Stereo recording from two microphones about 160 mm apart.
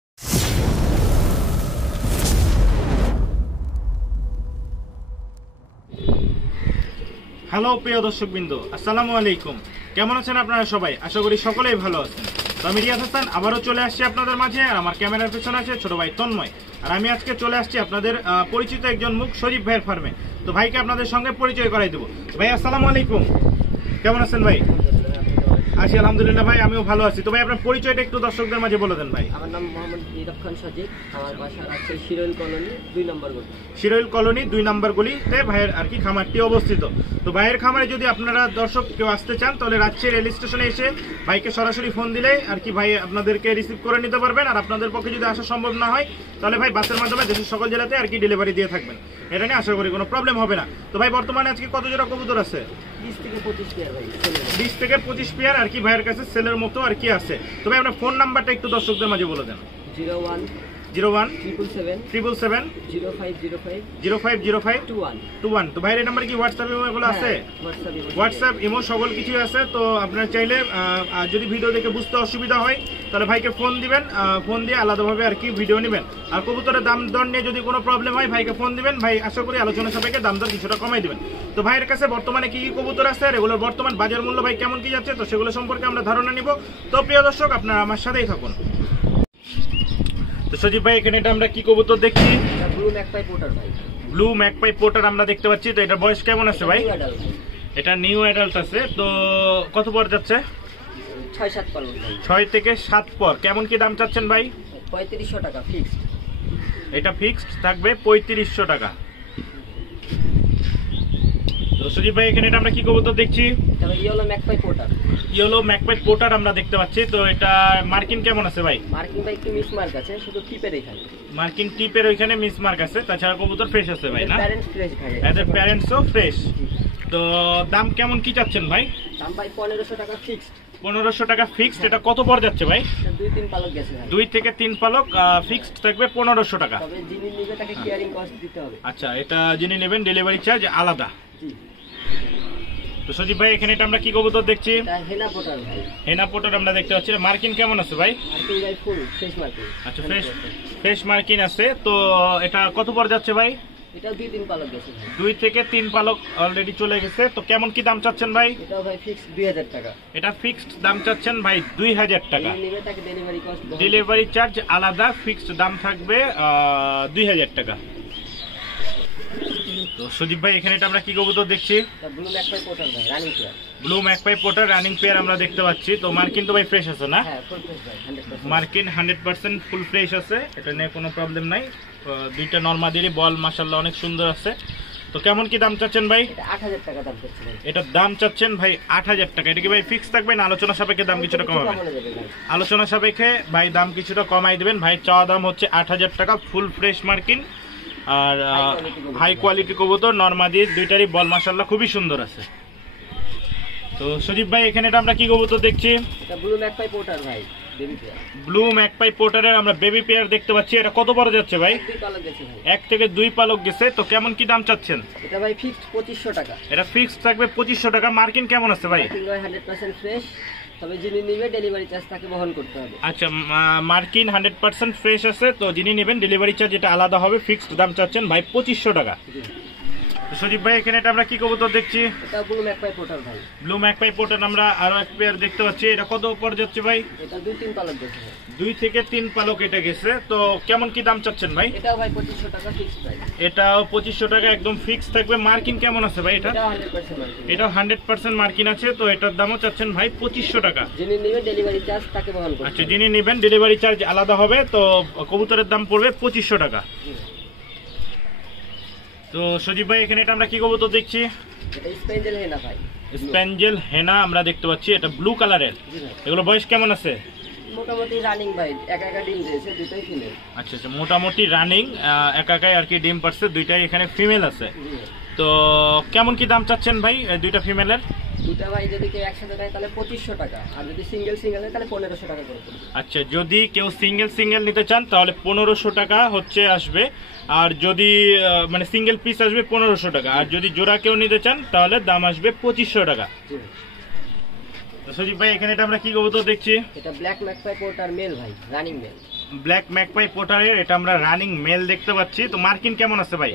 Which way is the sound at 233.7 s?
30° left (ahead or behind).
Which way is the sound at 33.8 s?
15° right (ahead or behind).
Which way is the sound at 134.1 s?
20° left (ahead or behind).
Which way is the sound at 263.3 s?
40° left (ahead or behind).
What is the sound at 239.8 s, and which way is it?
Speech, 30° left (ahead or behind).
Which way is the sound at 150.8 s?
30° left (ahead or behind).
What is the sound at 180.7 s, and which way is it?
A man's voice, 30° left (ahead or behind).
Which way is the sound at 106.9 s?
25° left (ahead or behind).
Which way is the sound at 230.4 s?
25° left (ahead or behind).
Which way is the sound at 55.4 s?
5° right (ahead or behind).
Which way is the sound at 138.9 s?
35° left (ahead or behind).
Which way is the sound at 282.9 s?
35° left (ahead or behind).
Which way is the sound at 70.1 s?
10° right (ahead or behind).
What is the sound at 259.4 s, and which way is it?
Speech, 20° left (ahead or behind).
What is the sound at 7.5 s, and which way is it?
Speech, 10° right (ahead or behind).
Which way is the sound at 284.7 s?
35° left (ahead or behind).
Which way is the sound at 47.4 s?
10° right (ahead or behind).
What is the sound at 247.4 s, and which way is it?
Speech, 25° left (ahead or behind).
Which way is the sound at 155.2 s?
20° left (ahead or behind).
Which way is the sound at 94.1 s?
25° left (ahead or behind).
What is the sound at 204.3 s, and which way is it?
A man's voice, 15° left (ahead or behind).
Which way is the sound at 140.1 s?
30° left (ahead or behind).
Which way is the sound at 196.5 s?
15° left (ahead or behind).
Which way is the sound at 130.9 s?
20° left (ahead or behind).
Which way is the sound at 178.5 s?
20° left (ahead or behind).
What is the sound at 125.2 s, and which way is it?
A man's voice, 30° left (ahead or behind).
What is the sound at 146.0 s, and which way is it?
A man's voice, 35° left (ahead or behind).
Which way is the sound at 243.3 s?
30° left (ahead or behind).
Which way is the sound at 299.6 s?
20° left (ahead or behind).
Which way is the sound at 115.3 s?
30° left (ahead or behind).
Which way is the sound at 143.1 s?
20° left (ahead or behind).